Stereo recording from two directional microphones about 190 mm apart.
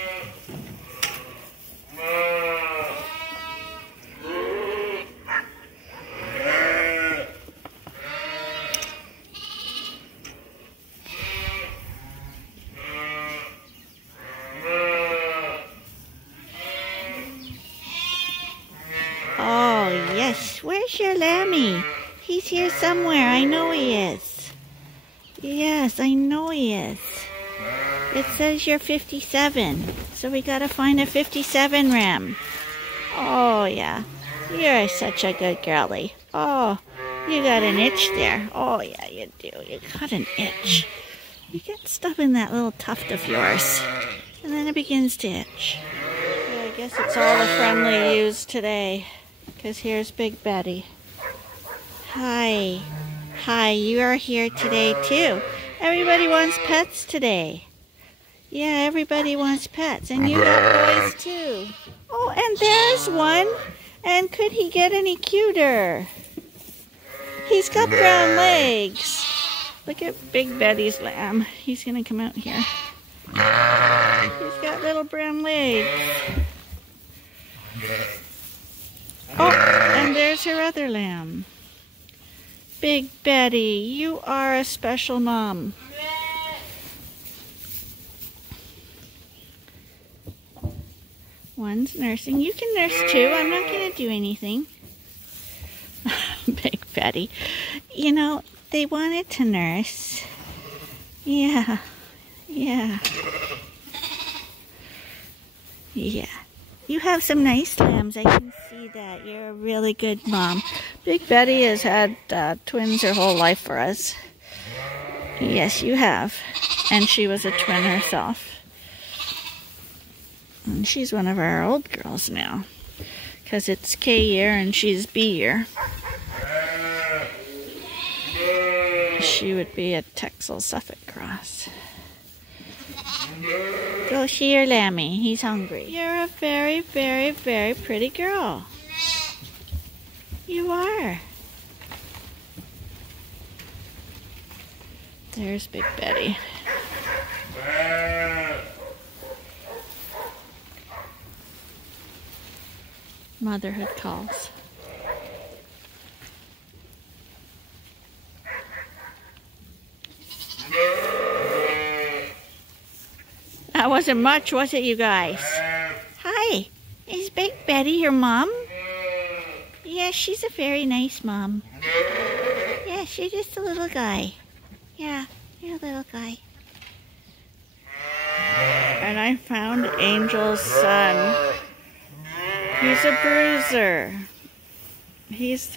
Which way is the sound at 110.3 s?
15° left (ahead or behind).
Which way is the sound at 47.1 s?
Centre (ahead or behind).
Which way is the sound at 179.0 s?
Centre (ahead or behind).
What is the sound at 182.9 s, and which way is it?
Speech, centre (ahead or behind).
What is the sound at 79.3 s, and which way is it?
Sheep, 5° left (ahead or behind).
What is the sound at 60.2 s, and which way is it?
Speech, 30° left (ahead or behind).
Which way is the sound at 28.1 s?
5° right (ahead or behind).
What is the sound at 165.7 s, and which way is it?
Sheep, 5° right (ahead or behind).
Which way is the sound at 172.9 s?
5° right (ahead or behind).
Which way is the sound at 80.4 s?
5° right (ahead or behind).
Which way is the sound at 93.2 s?
5° right (ahead or behind).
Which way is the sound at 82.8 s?
5° right (ahead or behind).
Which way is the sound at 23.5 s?
5° right (ahead or behind).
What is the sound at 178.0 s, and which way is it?
Moo, 35° left (ahead or behind).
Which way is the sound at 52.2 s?
Centre (ahead or behind).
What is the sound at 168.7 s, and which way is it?
Sheep, 45° right (ahead or behind).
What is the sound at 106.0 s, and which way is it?
A woman's voice, centre (ahead or behind).